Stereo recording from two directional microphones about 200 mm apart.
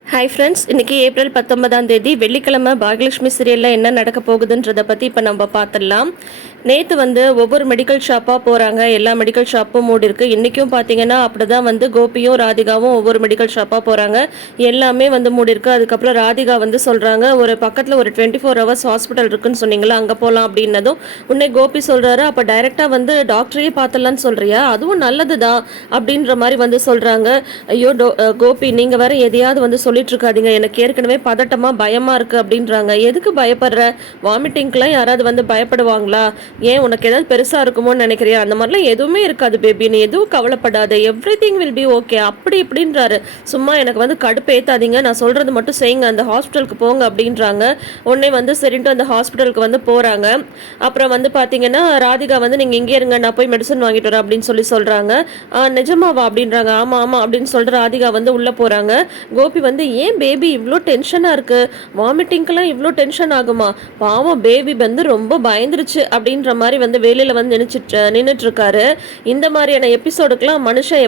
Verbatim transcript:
Hi friends, இன்றைக்கி April பத்தொன்பதாம் தேதி வெள்ளிக்கிழமை பாகியலட்சுமி சீரியலில் என்ன நடக்க போகுதுன்றதை பற்றி இப்போ நம்ம பார்த்துடலாம். நேற்று வந்து ஒவ்வொரு மெடிக்கல் ஷாப்பாக போகிறாங்க, எல்லா மெடிக்கல் ஷாப்பும் மூடி இருக்குது. இன்றைக்கும் பார்த்தீங்கன்னா அப்படி தான் வந்து கோபியும் ராதிகாவும் ஒவ்வொரு மெடிக்கல் ஷாப்பாக போகிறாங்க, எல்லாமே வந்து மூடி இருக்குது. அதுக்கப்புறம் ராதிகா வந்து சொல்கிறாங்க, ஒரு பக்கத்தில் ஒரு டுவெண்ட்டி ஃபோர் ஹவர்ஸ் ஹாஸ்பிட்டல் இருக்குன்னு சொன்னீங்களா, அங்கே போகலாம் அப்படின்னதும் உன்னை கோபி சொல்கிறாரு, அப்போ டைரெக்டாக வந்து டாக்டரையே பார்த்துடலான்னு சொல்கிறியா, அதுவும் நல்லது தான் அப்படின்ற மாதிரி வந்து சொல்கிறாங்க. ஐயோ டோ கோபி நீங்கள் வேறு எதையாவது வந்து சொல்லிட்டு இருக்காதீங்க, எனக்கு ஏற்கனவே பதட்டமாக பயமாக இருக்குது அப்படின்றாங்க. எதுக்கு பயப்படுற, வாமிட்டிங்க்கெலாம் யாராவது வந்து பயப்படுவாங்களா, ஏன் உனக்கு ஏதாவது பெருசாக இருக்குமோன்னு நினைக்கிறியா, அந்த மாதிரிலாம் எதுவுமே இருக்காது பேபி, நீ எதுவும் கவலைப்படாத, every thing will be okay அப்படி இப்படின்றாரு. சும்மா எனக்கு வந்து கடுப்பு ஏற்றாதீங்க, நான் சொல்கிறது மட்டும் செய்யுங்க, அந்த ஹாஸ்பிட்டலுக்கு போங்க அப்படின்றாங்க. உடனே வந்து சரின்ட்டு அந்த ஹாஸ்பிட்டலுக்கு வந்து போகிறாங்க. அப்புறம் வந்து பார்த்தீங்கன்னா ராதிகா வந்து நீங்கள் இங்கே இருங்க, நான் போய் மெடிசன் வாங்கிட்டு வரேன் அப்படின்னு சொல்லி சொல்கிறாங்க. நிஜமாவா அப்படின்றாங்க. ஆமாம் ஆமாம் அப்படின்னு சொல்லிட்டு ராதிகா வந்து உள்ளே போகிறாங்க. கோபி வந்து ஏன் பேபி இவ்வளோ டென்ஷனாக இருக்குது, வாமிட்டிங்கெல்லாம் இவ்வளோ டென்ஷன் ஆகுமா, பாவம் பேபி வந்து ரொம்ப பயந்துருச்சு அப்படின்ற மாதிரி வந்து வேலையில் வந்து நினைச்சிட்டு நின்றுட்டுருக்காரு. இந்த மாதிரியான எபிசோடுக்கெலாம் மனுஷன்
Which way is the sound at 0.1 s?
35° right (ahead or behind).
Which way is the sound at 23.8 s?
30° right (ahead or behind).